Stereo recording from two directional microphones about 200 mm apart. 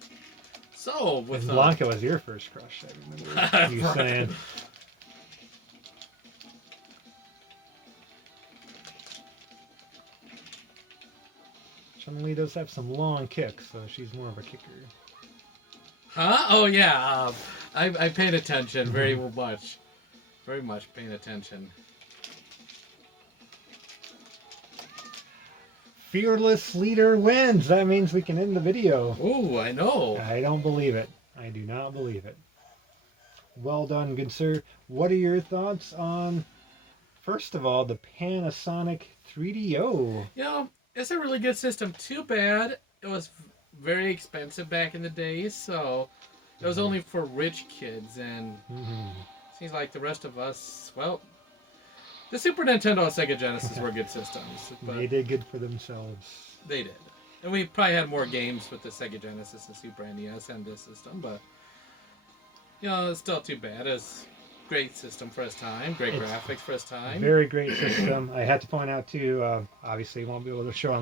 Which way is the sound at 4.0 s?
45° right (ahead or behind).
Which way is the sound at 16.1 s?
50° left (ahead or behind).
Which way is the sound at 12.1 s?
45° right (ahead or behind).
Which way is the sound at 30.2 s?
35° right (ahead or behind).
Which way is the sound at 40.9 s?
50° left (ahead or behind).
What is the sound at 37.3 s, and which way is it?
Speech, 35° right (ahead or behind).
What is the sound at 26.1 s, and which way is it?
Speech, 50° right (ahead or behind).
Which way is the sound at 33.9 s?
30° right (ahead or behind).